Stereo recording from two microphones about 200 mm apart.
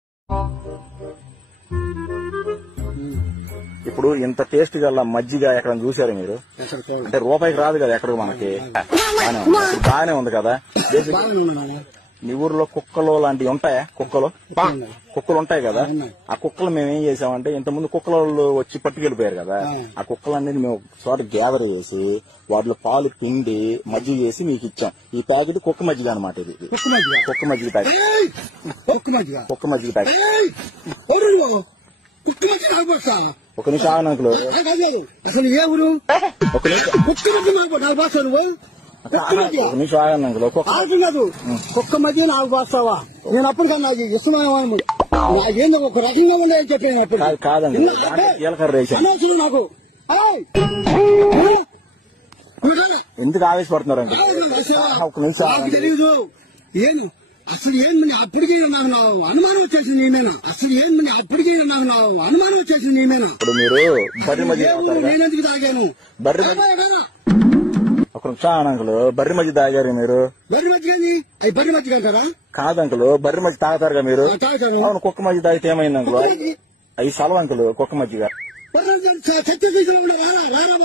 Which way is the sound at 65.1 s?
60° left (ahead or behind).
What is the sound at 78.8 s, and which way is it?
A man's voice, 50° left (ahead or behind).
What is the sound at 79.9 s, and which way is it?
Speech, 65° left (ahead or behind).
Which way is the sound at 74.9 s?
10° right (ahead or behind).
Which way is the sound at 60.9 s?
60° left (ahead or behind).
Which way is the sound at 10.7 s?
50° left (ahead or behind).